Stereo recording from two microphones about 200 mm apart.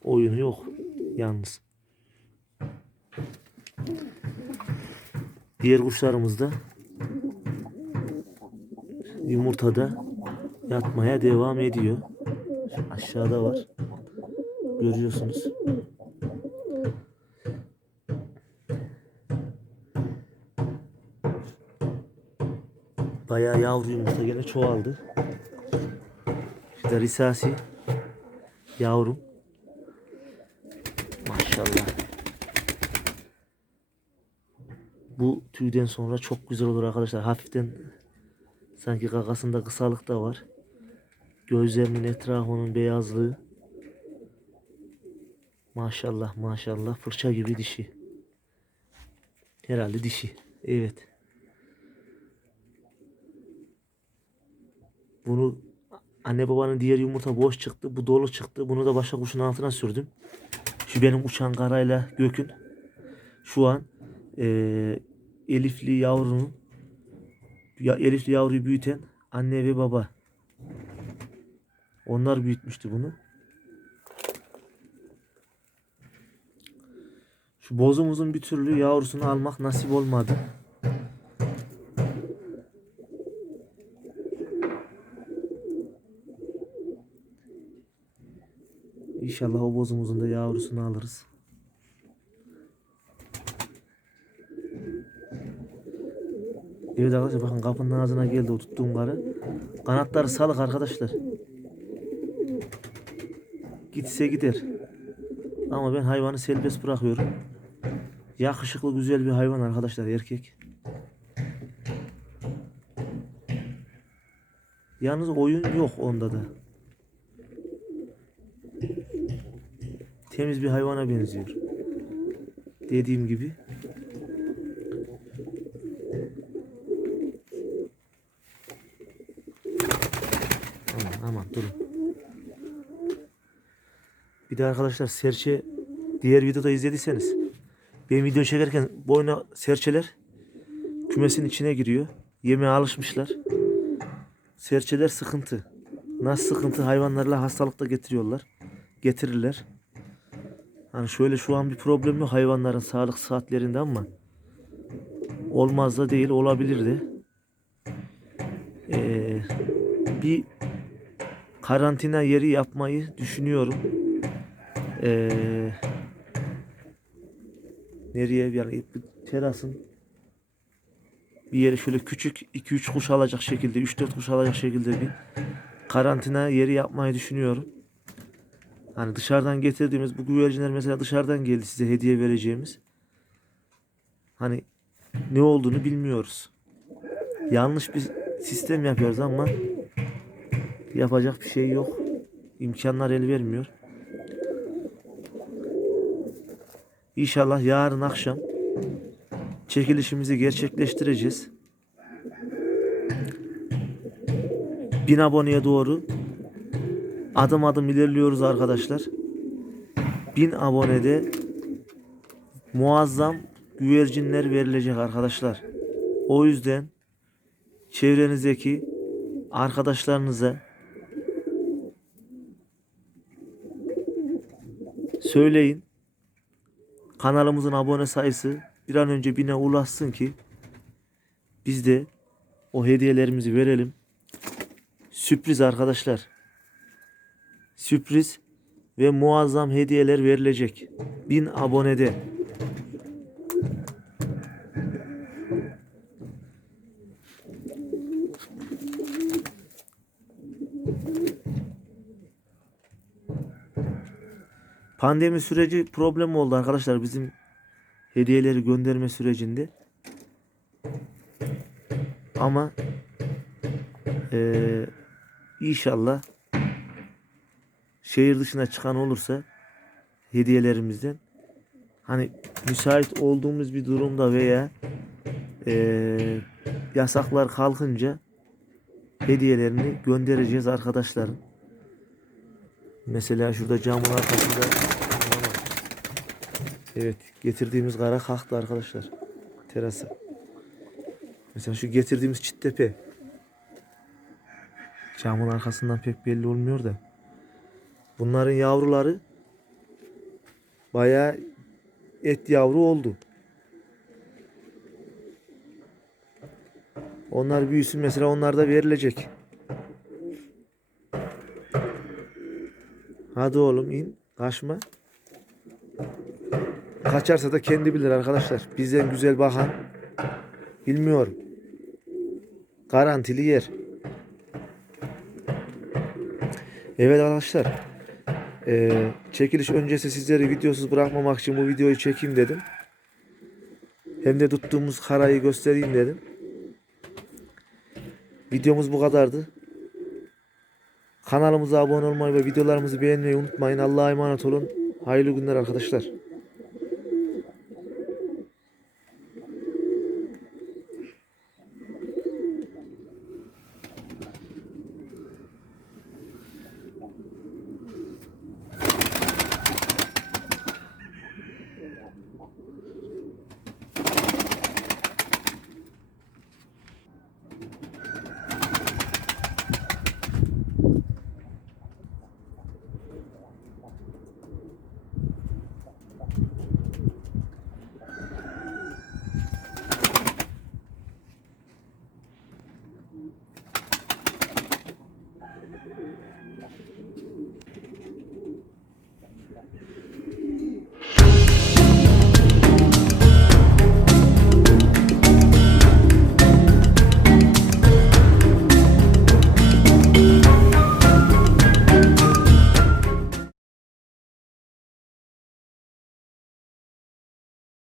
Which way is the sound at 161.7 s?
Centre (ahead or behind).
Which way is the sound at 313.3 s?
15° left (ahead or behind).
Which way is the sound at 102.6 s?
55° left (ahead or behind).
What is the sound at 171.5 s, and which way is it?
Speech, 5° left (ahead or behind).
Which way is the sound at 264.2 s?
15° left (ahead or behind).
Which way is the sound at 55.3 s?
5° left (ahead or behind).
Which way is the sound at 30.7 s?
45° right (ahead or behind).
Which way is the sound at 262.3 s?
15° left (ahead or behind).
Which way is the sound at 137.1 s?
5° left (ahead or behind).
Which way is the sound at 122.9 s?
10° left (ahead or behind).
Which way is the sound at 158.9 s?
Centre (ahead or behind).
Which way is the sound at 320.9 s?
5° left (ahead or behind).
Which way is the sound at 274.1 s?
10° left (ahead or behind).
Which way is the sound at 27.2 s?
5° left (ahead or behind).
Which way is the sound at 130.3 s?
45° right (ahead or behind).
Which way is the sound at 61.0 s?
5° left (ahead or behind).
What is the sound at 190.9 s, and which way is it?
Speech, 15° left (ahead or behind).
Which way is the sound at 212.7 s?
5° left (ahead or behind).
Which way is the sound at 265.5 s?
15° left (ahead or behind).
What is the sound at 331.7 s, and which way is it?
Speech, 15° left (ahead or behind).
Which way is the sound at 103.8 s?
10° left (ahead or behind).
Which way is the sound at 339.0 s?
Centre (ahead or behind).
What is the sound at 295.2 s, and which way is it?
Speech, 5° left (ahead or behind).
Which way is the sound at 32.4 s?
50° right (ahead or behind).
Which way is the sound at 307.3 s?
20° left (ahead or behind).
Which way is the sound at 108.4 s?
10° left (ahead or behind).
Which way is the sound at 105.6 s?
5° left (ahead or behind).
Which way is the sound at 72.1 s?
10° left (ahead or behind).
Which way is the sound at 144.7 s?
15° left (ahead or behind).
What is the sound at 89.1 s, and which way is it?
A man's voice, 10° left (ahead or behind).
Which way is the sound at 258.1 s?
5° left (ahead or behind).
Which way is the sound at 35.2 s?
5° left (ahead or behind).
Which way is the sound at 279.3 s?
15° left (ahead or behind).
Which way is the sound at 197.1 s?
5° left (ahead or behind).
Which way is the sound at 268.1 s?
15° left (ahead or behind).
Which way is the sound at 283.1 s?
20° left (ahead or behind).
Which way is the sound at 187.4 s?
5° left (ahead or behind).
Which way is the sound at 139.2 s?
10° left (ahead or behind).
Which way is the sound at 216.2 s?
10° left (ahead or behind).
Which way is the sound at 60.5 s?
40° right (ahead or behind).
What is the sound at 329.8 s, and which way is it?
Speech, 15° left (ahead or behind).